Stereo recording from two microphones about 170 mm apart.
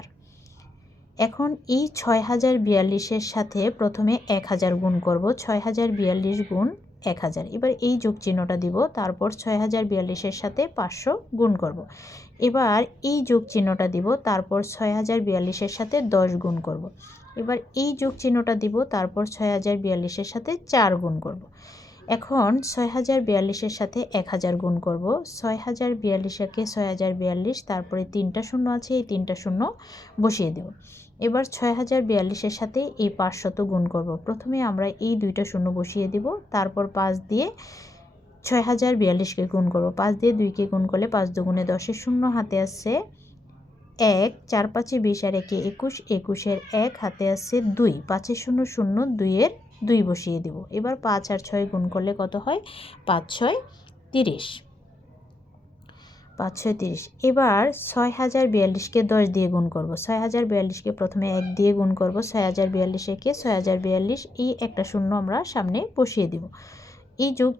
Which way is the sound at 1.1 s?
20° left (ahead or behind).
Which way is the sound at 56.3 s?
15° left (ahead or behind).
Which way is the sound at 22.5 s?
20° left (ahead or behind).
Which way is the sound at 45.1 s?
20° left (ahead or behind).